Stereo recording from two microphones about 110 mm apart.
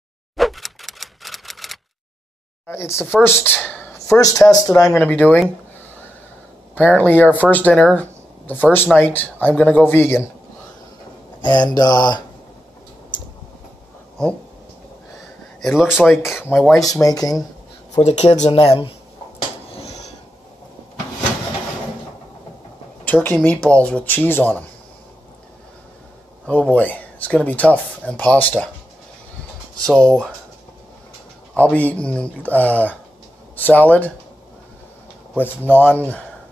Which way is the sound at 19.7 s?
70° left (ahead or behind).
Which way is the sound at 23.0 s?
15° left (ahead or behind).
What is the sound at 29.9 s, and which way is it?
Speech, 5° left (ahead or behind).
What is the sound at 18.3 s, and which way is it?
Speech, 75° left (ahead or behind).